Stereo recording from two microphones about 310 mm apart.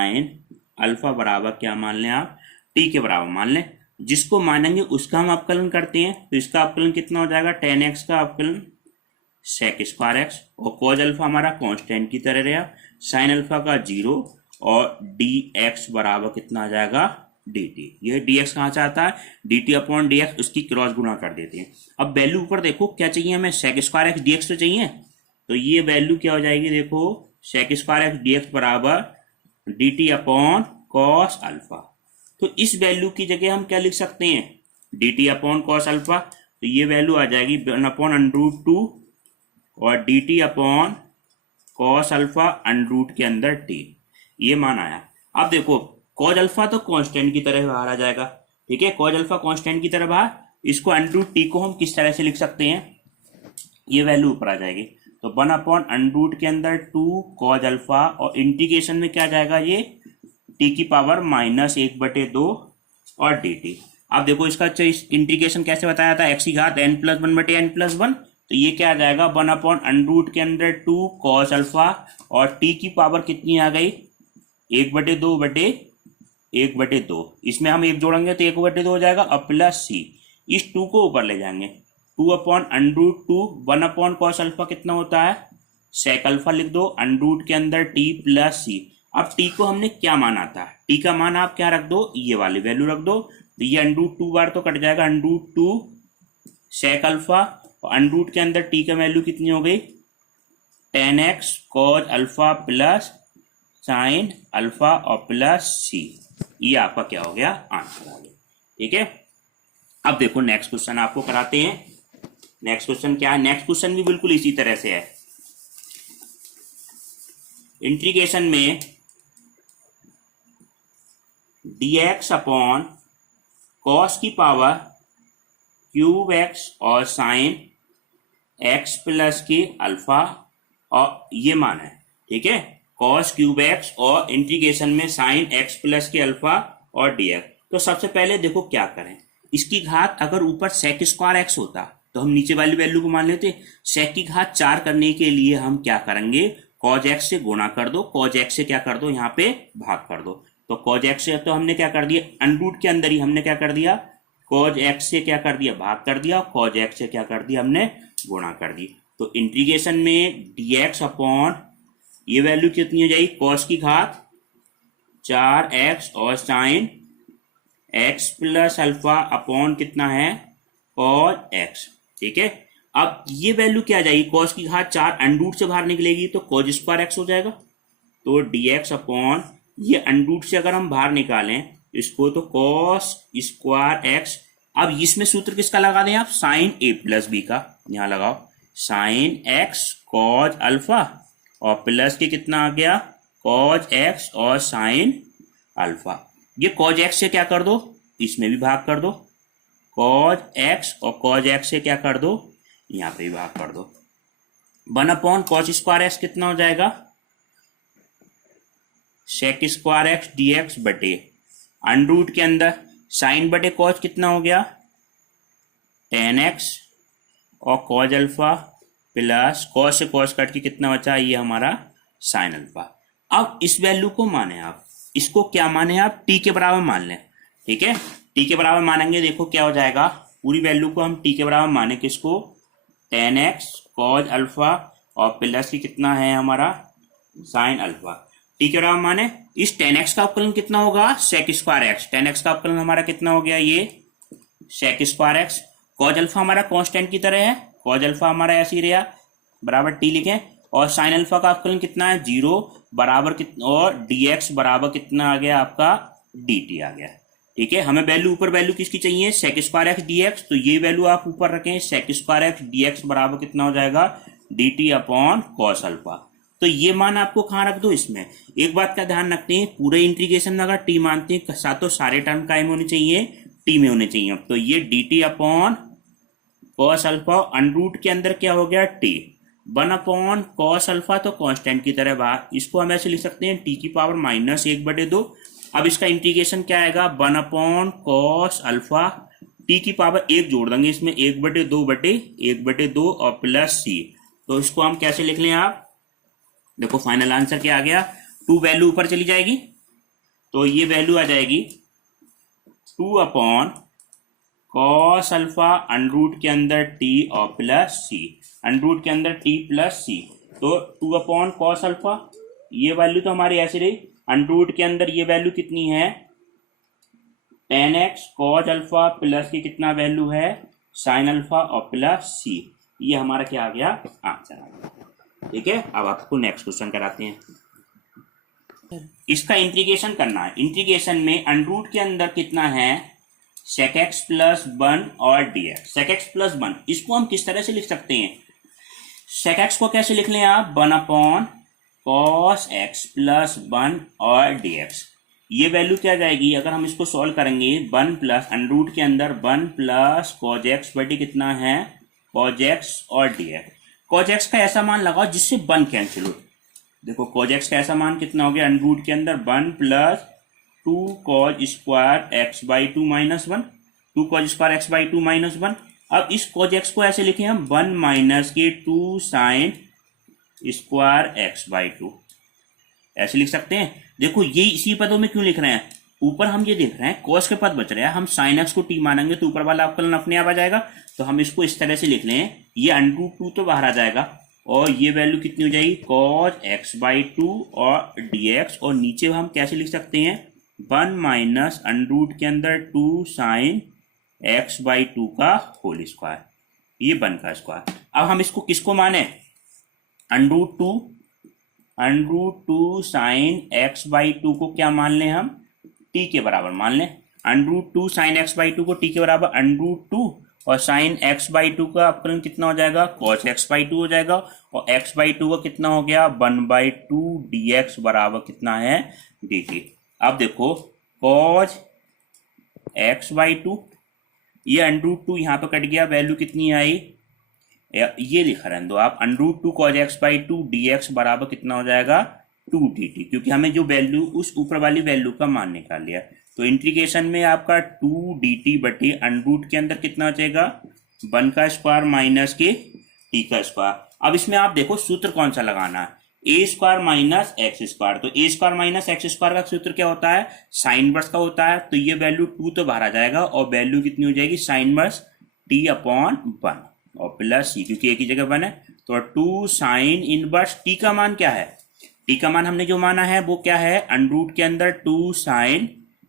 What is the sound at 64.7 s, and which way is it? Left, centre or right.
Speech, right.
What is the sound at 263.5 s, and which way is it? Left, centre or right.
Speech, right.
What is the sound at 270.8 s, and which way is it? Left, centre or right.
Speech, right.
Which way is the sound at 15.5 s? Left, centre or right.
Right.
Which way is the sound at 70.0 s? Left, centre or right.
Right.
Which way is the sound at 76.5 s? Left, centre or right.
Right.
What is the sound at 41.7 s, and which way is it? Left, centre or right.
Speech, right.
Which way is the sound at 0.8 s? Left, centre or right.
Right.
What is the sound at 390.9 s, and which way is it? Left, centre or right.
Speech, right.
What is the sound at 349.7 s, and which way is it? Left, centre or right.
Speech, right.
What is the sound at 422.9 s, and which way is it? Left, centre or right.
Speech, right.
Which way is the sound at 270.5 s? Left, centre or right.
Right.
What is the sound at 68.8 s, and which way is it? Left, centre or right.
Speech, right.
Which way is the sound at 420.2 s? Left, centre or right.
Right.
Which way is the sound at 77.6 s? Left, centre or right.
Right.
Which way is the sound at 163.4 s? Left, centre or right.
Right.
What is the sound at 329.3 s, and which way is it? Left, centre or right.
Speech, right.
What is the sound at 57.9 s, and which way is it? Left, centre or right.
Speech, right.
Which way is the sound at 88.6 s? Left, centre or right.
Right.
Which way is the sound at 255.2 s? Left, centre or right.
Right.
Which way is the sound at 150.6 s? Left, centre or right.
Right.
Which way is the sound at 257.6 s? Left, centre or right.
Right.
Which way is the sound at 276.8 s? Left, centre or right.
Right.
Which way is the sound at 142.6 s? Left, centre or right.
Right.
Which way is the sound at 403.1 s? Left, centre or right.
Right.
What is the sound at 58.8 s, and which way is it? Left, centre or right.
Speech, right.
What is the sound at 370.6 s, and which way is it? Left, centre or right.
Speech, right.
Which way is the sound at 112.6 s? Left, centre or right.
Right.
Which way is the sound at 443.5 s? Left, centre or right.
Right.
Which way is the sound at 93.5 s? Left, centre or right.
Right.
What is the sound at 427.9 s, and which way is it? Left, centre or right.
Speech, right.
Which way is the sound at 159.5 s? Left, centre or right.
Right.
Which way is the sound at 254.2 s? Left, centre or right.
Right.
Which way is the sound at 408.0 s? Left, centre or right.
Right.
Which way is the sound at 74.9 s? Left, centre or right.
Right.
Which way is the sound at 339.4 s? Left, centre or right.
Right.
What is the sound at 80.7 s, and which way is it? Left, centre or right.
Speech, right.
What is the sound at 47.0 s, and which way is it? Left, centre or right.
Speech, right.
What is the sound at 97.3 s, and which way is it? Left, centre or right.
Speech, right.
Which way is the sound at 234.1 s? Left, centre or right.
Right.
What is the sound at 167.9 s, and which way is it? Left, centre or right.
Speech, right.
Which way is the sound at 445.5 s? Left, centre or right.
Right.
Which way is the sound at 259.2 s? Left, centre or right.
Right.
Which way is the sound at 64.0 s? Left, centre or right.
Right.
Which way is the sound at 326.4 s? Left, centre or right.
Right.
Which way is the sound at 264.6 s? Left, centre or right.
Right.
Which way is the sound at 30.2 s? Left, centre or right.
Right.